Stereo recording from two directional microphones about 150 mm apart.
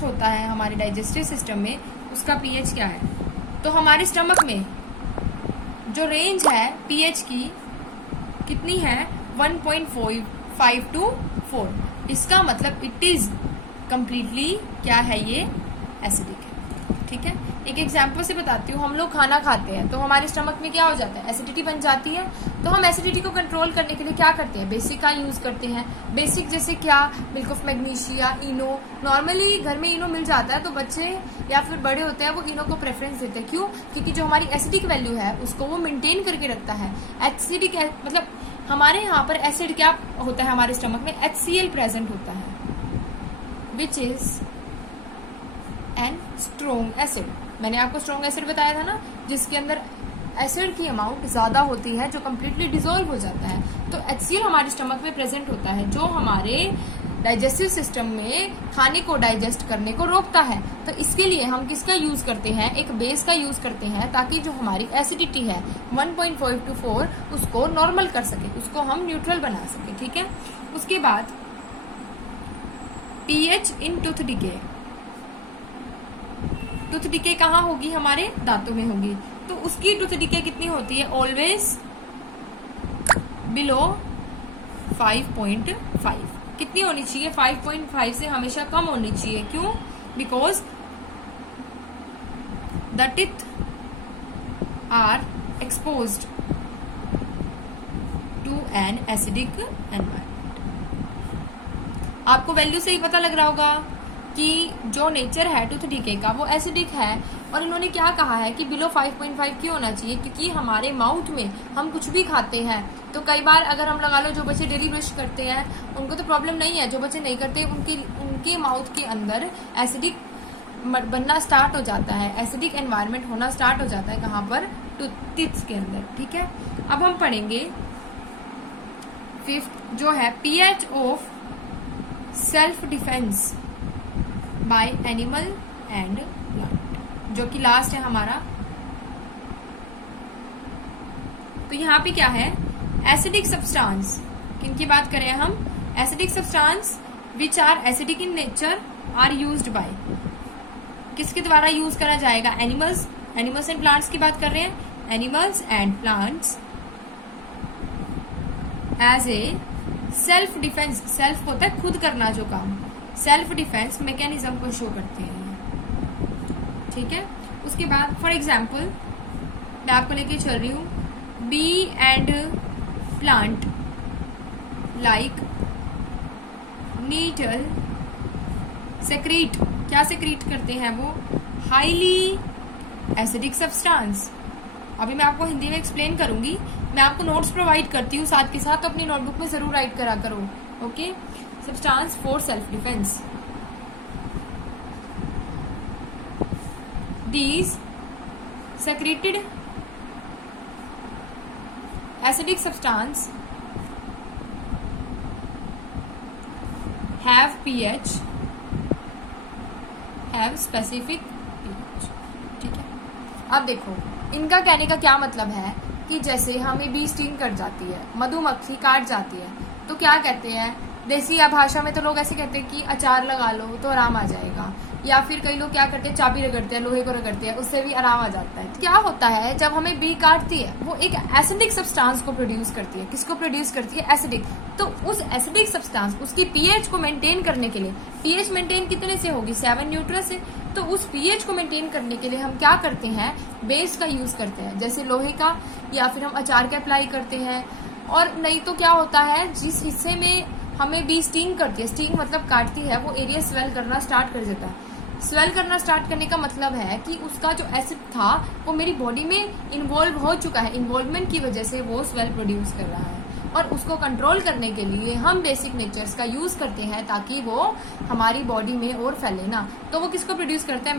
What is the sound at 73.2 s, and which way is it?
A woman's voice, 55° left (ahead or behind).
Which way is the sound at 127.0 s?
70° left (ahead or behind).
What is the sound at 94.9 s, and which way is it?
A woman's voice, 60° left (ahead or behind).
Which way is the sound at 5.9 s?
60° left (ahead or behind).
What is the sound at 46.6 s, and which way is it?
A woman's voice, 35° left (ahead or behind).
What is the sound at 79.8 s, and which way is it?
A woman's voice, 40° left (ahead or behind).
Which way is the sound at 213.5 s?
25° left (ahead or behind).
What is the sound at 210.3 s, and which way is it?
A woman's voice, 40° left (ahead or behind).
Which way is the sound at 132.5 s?
60° left (ahead or behind).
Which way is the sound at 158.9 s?
65° left (ahead or behind).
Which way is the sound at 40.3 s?
40° left (ahead or behind).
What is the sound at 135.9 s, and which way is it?
A woman's voice, 55° left (ahead or behind).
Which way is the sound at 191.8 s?
40° left (ahead or behind).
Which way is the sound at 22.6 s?
25° left (ahead or behind).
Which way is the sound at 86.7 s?
45° left (ahead or behind).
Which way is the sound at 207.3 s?
45° left (ahead or behind).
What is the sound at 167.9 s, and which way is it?
A woman's voice, 60° left (ahead or behind).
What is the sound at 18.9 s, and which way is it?
A woman's voice, 30° left (ahead or behind).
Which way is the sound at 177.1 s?
60° left (ahead or behind).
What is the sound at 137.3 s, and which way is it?
A woman's voice, 55° left (ahead or behind).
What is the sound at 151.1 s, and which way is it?
A woman's voice, 50° left (ahead or behind).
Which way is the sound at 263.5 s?
30° left (ahead or behind).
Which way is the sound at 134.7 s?
60° left (ahead or behind).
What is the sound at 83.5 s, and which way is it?
A woman's voice, 45° left (ahead or behind).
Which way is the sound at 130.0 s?
65° left (ahead or behind).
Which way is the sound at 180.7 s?
60° left (ahead or behind).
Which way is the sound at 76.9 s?
50° left (ahead or behind).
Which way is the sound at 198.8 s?
40° left (ahead or behind).